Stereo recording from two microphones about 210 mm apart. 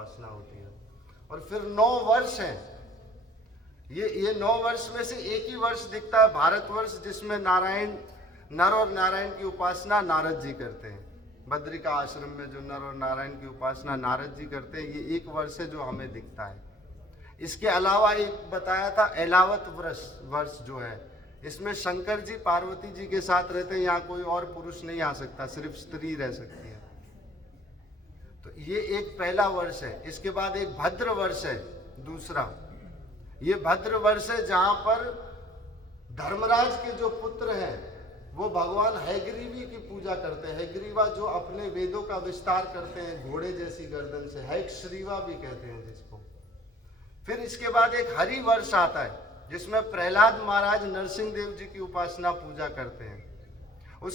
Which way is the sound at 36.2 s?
15° left (ahead or behind).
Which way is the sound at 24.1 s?
15° left (ahead or behind).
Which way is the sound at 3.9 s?
Centre (ahead or behind).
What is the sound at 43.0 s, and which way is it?
A man's voice, 15° left (ahead or behind).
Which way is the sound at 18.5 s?
10° left (ahead or behind).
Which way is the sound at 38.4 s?
15° left (ahead or behind).